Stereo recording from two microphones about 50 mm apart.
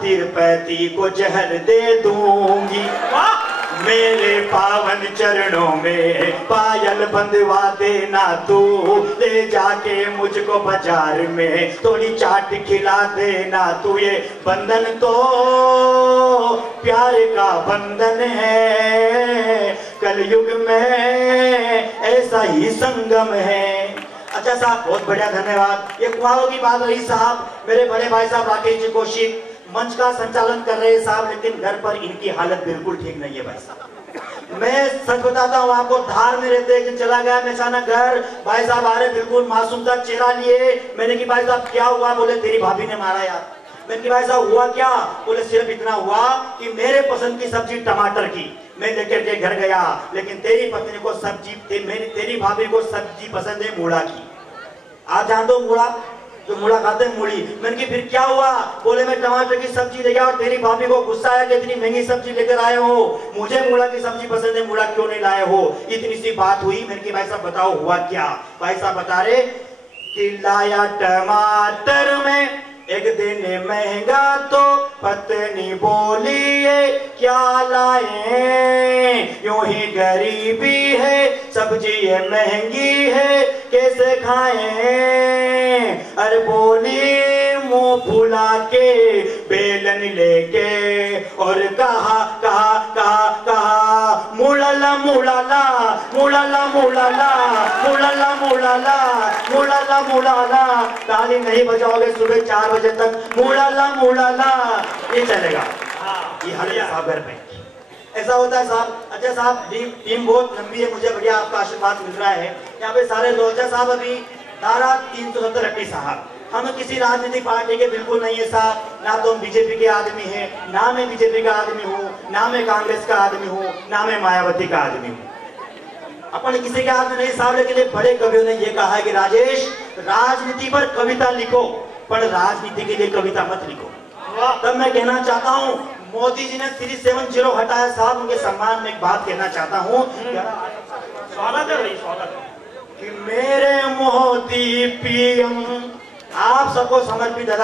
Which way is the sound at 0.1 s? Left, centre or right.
Centre.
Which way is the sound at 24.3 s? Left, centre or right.
Centre.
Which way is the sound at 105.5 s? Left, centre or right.
Centre.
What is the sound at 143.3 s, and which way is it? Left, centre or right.
Speech, centre.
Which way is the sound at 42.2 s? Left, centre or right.
Centre.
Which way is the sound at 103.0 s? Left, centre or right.
Centre.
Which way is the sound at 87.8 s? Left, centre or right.
Centre.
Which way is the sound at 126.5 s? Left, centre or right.
Centre.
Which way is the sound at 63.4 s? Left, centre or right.
Centre.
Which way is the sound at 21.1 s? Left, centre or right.
Centre.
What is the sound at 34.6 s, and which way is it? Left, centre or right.
A man's voice, centre.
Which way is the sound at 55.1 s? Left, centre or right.
Centre.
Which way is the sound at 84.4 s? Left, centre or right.
Centre.